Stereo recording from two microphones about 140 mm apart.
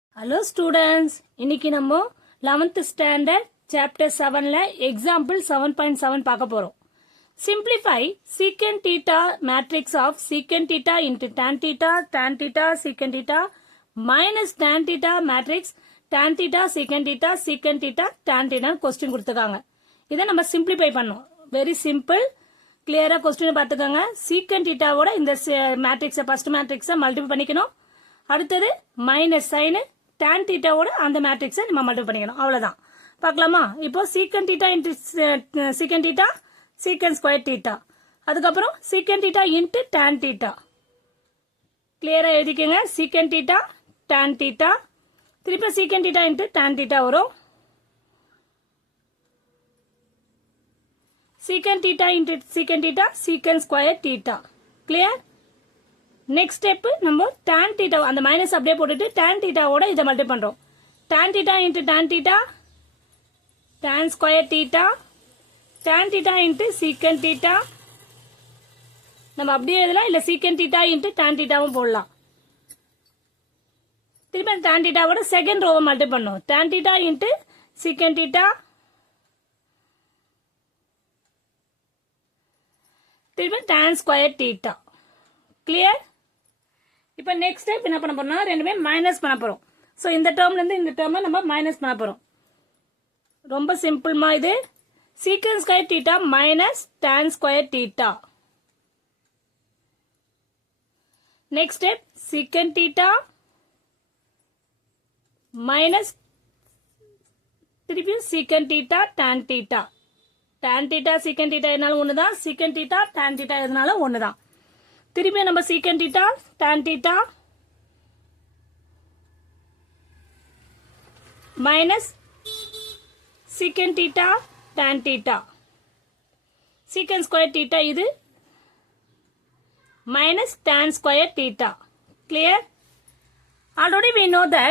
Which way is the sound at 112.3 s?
30° left (ahead or behind).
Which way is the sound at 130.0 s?
30° left (ahead or behind).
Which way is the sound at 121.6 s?
30° left (ahead or behind).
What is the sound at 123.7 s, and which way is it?
Speech, 35° left (ahead or behind).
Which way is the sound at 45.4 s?
30° left (ahead or behind).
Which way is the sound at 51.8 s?
25° left (ahead or behind).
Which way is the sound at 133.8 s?
20° left (ahead or behind).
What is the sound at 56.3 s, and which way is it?
A woman's voice, 30° left (ahead or behind).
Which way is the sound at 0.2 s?
25° left (ahead or behind).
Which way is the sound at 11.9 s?
15° left (ahead or behind).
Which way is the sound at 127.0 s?
35° left (ahead or behind).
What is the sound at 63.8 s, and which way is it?
A woman's voice, 30° left (ahead or behind).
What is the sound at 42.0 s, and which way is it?
Speech, 30° left (ahead or behind).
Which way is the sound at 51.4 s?
30° left (ahead or behind).